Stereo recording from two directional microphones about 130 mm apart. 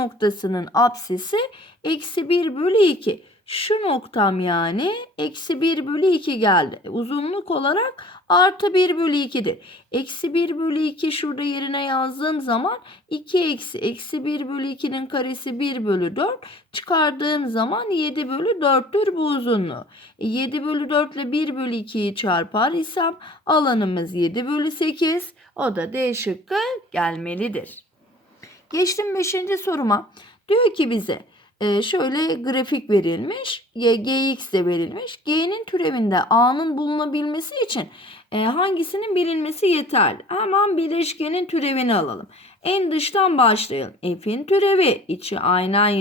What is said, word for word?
noktasının apsisi eksi bir bölü iki. Şu noktam yani eksi bir bölü iki geldi. Uzunluk olarak artı bir bölü iki'dir. Eksi bir bölü iki şurada yerine yazdığım zaman iki eksi eksi bir bölü iki'nin karesi bir bölü dört. Çıkardığım zaman yedi bölü dört'tür bu uzunluğu. E yedi bölü dört ile bir bölü iki'yi çarpar isem alanımız yedi bölü sekiz. O da D şıkkı gelmelidir. Geçtim beşinci soruma. Diyor ki bize Ee, şöyle grafik verilmiş. G X de verilmiş. G'nin türevinde A'nın bulunabilmesi için e, hangisinin bilinmesi yeterli? Hemen bileşkenin türevini alalım. En dıştan başlayalım. F'in türevi içi aynen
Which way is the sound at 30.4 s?
45° left (ahead or behind).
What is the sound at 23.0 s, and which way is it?
A woman's voice, 40° left (ahead or behind).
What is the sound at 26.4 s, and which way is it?
A child's voice, centre (ahead or behind).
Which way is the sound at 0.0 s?
35° left (ahead or behind).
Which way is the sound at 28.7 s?
25° left (ahead or behind).